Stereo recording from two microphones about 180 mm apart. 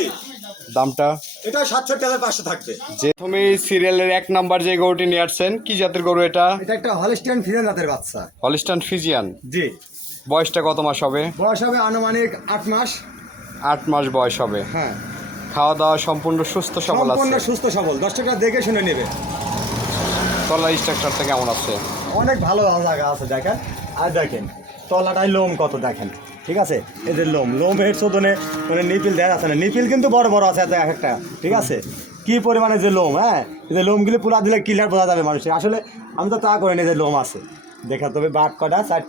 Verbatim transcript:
দামটা এটা সাতষট্টি হাজার পাঁচশো থাকবে। যে তুমি সিরিয়ালের এক নাম্বার যে গরুটি নিয়ে আসছেন, কি জাতের গরু এটা? এটা একটা হলিস্টাইন ফ্রিজিয়ান জাতের বাচ্চা। হলিস্টাইন ফ্রিজিয়ান, জি। বয়সটা কত মাস হবে? বয়স হবে আনুমানিক আট মাস। আট মাস বয়স হবে, হ্যাঁ। খাওয়া দাওয়া সম্পূর্ণ সুস্থ সবল আছে? সম্পূর্ণ সুস্থ সবল, দর্শকরা দেখে শুনে নেবে। তলার স্ট্রাকচারটা কেমন আছে? অনেক ভালো জায়গা আছে, দেখেন। আর দেখেন তলাটায় লোম কত, দেখেন, ঠিক আছে। এদের লোম লোমের শোধনে মানে নিপিল দেখা যাচ্ছে না, নিপিল কিন্তু বড় বড় আছে এক একটা, ঠিক আছে। কি পরিমাণে যে লোম, হ্যাঁ, এদের লোমগুলি পুরা দিলে ক্লিয়ার বোঝা যাবে মানুষের। আসলে আমি তো তা করিনি, যে লোম আছে দেখা, তবে বাট কটা চারটা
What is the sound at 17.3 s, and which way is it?
Speech, 70° right (ahead or behind).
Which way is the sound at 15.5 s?
10° right (ahead or behind).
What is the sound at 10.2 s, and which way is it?
Speech, 10° right (ahead or behind).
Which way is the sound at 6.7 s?
70° right (ahead or behind).